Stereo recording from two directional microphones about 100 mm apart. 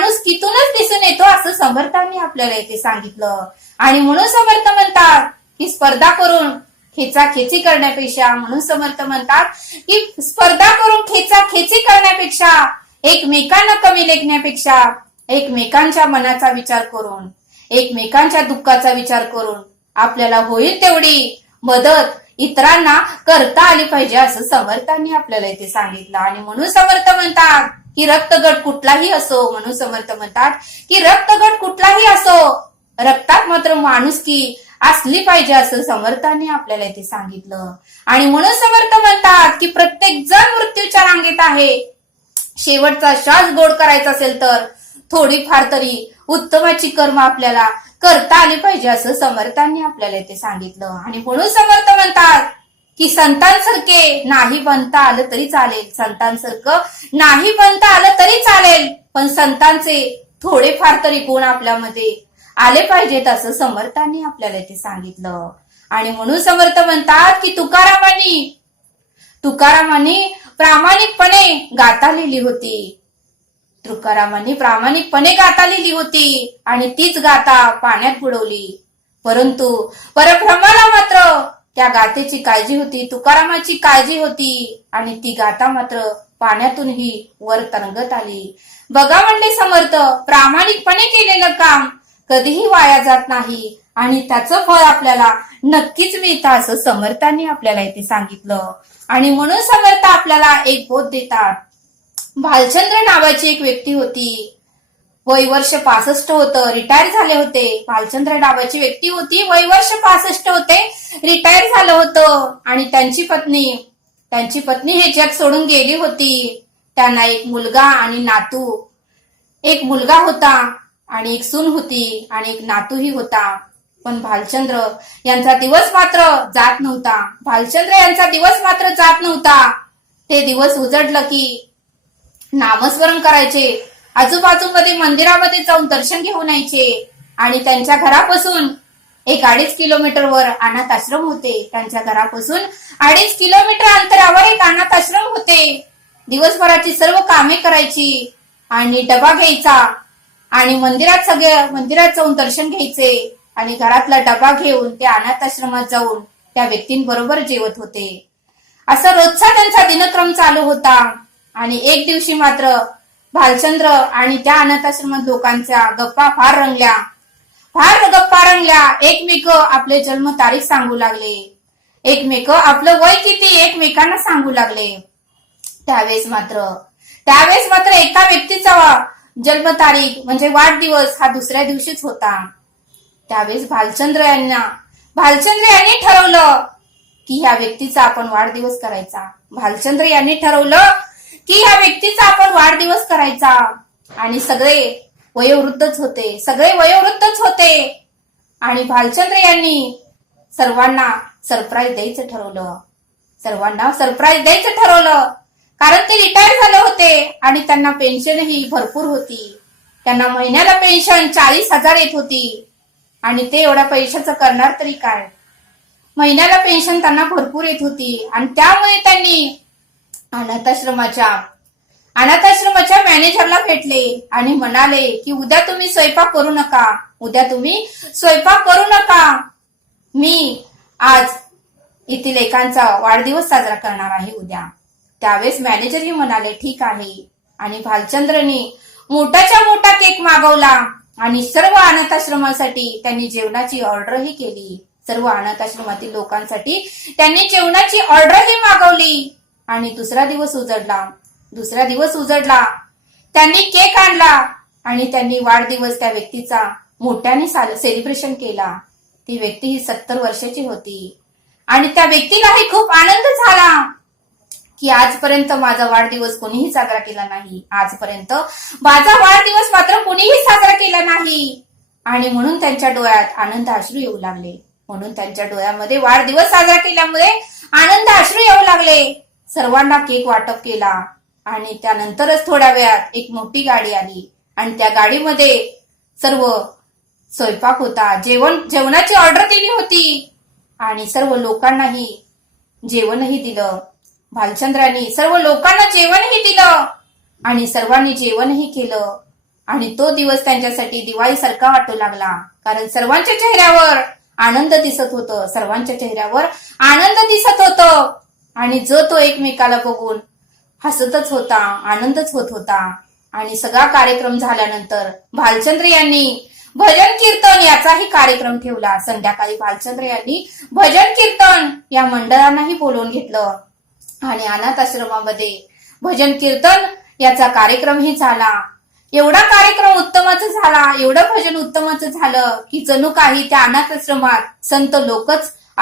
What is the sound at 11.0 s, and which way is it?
A woman's voice, 35° right (ahead or behind).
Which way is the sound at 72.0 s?
35° right (ahead or behind).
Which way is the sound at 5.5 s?
35° right (ahead or behind).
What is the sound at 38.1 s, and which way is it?
A woman's voice, 35° right (ahead or behind).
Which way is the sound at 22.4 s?
35° right (ahead or behind).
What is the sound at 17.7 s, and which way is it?
A woman's voice, 35° right (ahead or behind).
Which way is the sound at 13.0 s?
35° right (ahead or behind).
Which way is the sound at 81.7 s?
35° right (ahead or behind).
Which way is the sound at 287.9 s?
35° right (ahead or behind).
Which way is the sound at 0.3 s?
35° right (ahead or behind).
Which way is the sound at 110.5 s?
35° right (ahead or behind).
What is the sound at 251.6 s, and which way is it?
A woman's voice, 35° right (ahead or behind).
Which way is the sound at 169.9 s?
35° right (ahead or behind).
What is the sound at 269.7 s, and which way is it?
A woman's voice, 35° right (ahead or behind).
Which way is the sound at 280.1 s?
35° right (ahead or behind).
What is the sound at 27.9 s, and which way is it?
A woman's voice, 30° right (ahead or behind).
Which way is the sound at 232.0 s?
30° right (ahead or behind).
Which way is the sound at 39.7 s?
30° right (ahead or behind).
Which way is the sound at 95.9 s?
30° right (ahead or behind).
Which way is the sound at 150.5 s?
35° right (ahead or behind).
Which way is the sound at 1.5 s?
35° right (ahead or behind).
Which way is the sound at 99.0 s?
30° right (ahead or behind).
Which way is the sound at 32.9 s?
35° right (ahead or behind).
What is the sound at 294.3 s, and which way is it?
A woman's voice, 30° right (ahead or behind).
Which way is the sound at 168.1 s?
35° right (ahead or behind).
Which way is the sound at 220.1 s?
35° right (ahead or behind).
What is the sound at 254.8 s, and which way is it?
A woman's voice, 30° right (ahead or behind).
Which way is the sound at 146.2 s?
35° right (ahead or behind).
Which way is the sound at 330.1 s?
35° right (ahead or behind).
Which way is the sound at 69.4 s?
35° right (ahead or behind).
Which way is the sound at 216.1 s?
35° right (ahead or behind).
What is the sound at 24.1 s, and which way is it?
A woman's voice, 30° right (ahead or behind).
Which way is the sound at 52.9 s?
35° right (ahead or behind).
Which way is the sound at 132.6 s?
35° right (ahead or behind).